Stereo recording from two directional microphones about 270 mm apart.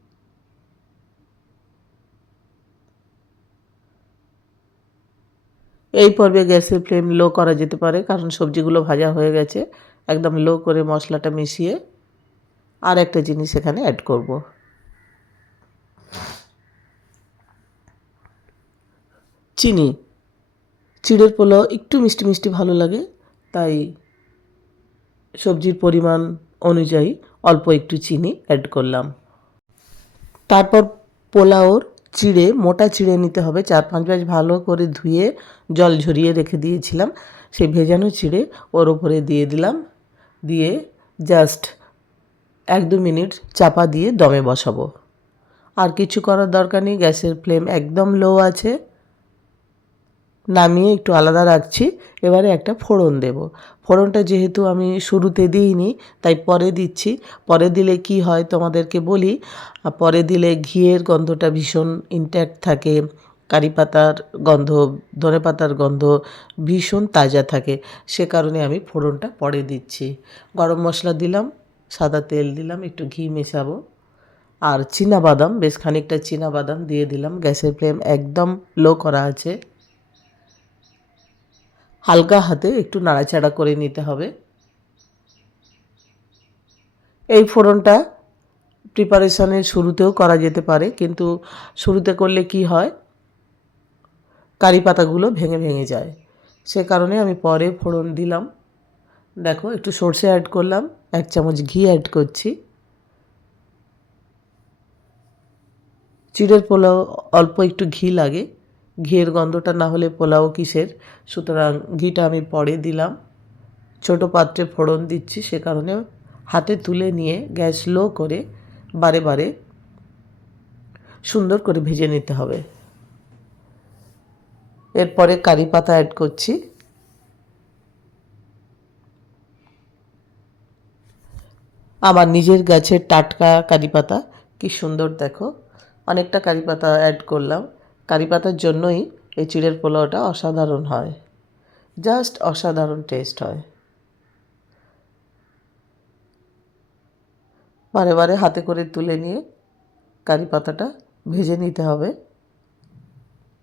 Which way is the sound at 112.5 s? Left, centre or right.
Centre.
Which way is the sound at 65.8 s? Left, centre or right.
Centre.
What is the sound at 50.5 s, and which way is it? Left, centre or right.
Speech, centre.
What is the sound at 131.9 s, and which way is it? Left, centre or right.
Speech, centre.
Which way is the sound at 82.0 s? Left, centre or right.
Centre.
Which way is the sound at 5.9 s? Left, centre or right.
Centre.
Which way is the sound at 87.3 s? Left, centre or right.
Centre.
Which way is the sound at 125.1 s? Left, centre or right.
Centre.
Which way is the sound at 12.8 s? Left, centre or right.
Centre.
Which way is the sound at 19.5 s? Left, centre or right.
Centre.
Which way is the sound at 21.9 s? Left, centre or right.
Centre.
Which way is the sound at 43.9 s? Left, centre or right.
Centre.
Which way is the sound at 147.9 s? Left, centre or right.
Centre.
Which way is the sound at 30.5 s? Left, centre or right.
Centre.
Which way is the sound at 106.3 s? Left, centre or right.
Centre.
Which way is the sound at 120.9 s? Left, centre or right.
Centre.